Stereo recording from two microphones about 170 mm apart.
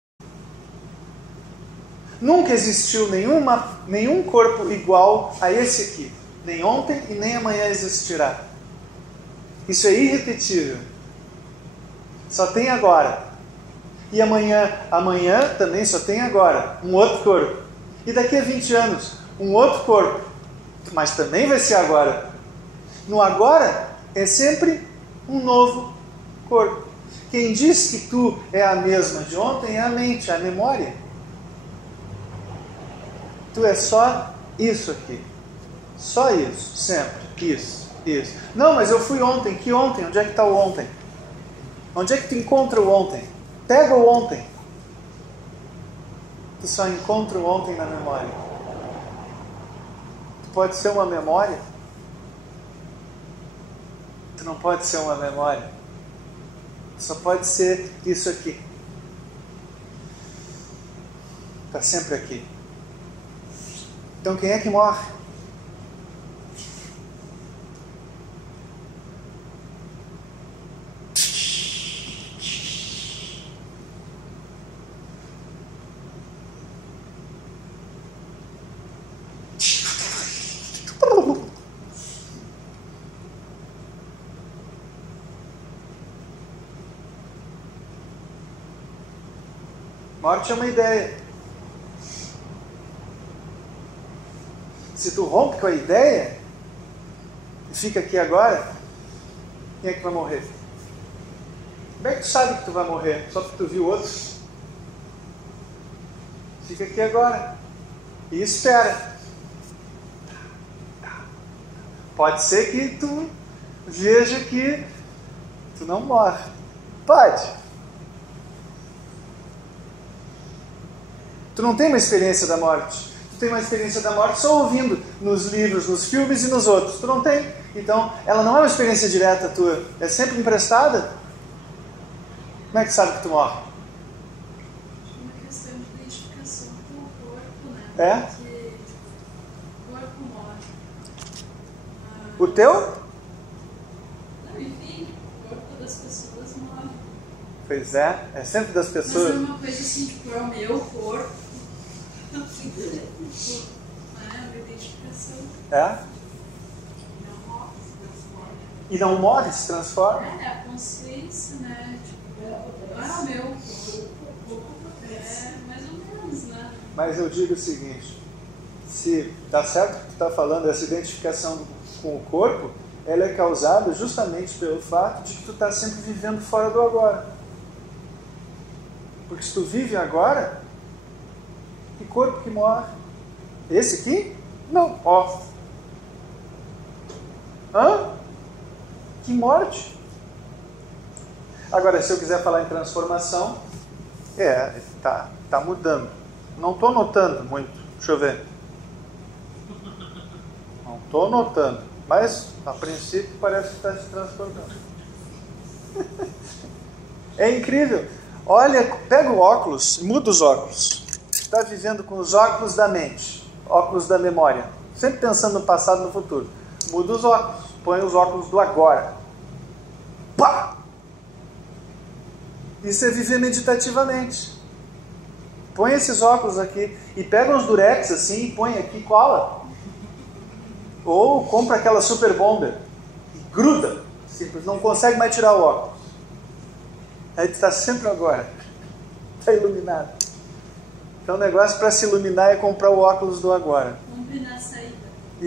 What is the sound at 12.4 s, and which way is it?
Speech, 15° left (ahead or behind).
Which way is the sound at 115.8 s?
10° left (ahead or behind).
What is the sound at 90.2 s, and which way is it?
A woman's voice, 20° left (ahead or behind).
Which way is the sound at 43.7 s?
20° left (ahead or behind).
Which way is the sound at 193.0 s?
25° left (ahead or behind).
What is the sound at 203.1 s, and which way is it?
A man's voice, 15° left (ahead or behind).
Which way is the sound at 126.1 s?
25° left (ahead or behind).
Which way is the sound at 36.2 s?
25° left (ahead or behind).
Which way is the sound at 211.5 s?
5° left (ahead or behind).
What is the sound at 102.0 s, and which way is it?
A woman's voice, 20° left (ahead or behind).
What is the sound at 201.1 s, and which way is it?
A man's voice, centre (ahead or behind).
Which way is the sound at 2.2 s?
25° left (ahead or behind).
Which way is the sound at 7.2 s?
25° left (ahead or behind).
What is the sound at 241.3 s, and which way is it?
A man's voice, 10° left (ahead or behind).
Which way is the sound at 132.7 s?
20° left (ahead or behind).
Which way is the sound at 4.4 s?
20° left (ahead or behind).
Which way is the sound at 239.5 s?
10° left (ahead or behind).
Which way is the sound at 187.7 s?
5° left (ahead or behind).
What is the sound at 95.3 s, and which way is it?
Speech, 10° left (ahead or behind).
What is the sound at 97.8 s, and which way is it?
A woman's voice, 20° left (ahead or behind).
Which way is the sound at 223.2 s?
15° left (ahead or behind).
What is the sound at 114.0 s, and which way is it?
A man's voice, 20° left (ahead or behind).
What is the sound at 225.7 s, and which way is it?
A man's voice, 20° left (ahead or behind).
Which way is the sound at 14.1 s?
20° left (ahead or behind).